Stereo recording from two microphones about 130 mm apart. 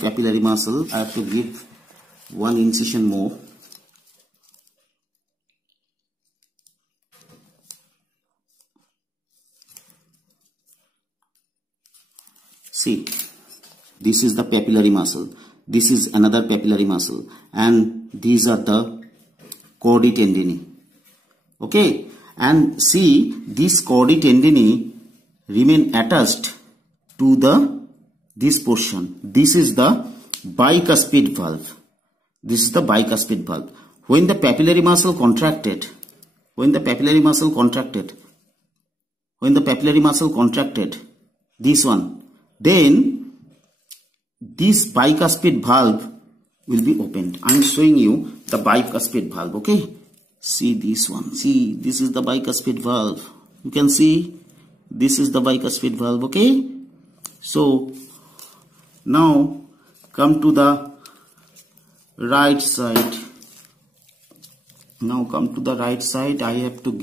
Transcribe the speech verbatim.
capillary muscle, I have to give one incision more. See, this is the papillary muscle, this is another papillary muscle, and these are the chordae tendineae. Okay, and see, this chordae tendineae remain attached to the this portion. This is the bicuspid valve. This is the bicuspid valve. When the papillary muscle contracted, when the papillary muscle contracted, when the papillary muscle contracted, this one, then this bicuspid valve will be opened. I am showing you the bicuspid valve. Okay, see this one. See, this is the bicuspid valve. You can see this is the bicuspid valve. Okay, so now come to the right side. Now come to the right side. I have to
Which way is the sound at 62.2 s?
10° right (ahead or behind).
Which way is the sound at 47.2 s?
15° right (ahead or behind).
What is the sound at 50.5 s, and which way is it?
Speech, 20° right (ahead or behind).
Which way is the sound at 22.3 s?
25° right (ahead or behind).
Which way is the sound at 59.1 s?
15° right (ahead or behind).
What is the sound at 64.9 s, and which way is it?
A man's voice, 35° right (ahead or behind).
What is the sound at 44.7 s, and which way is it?
Speech, 25° right (ahead or behind).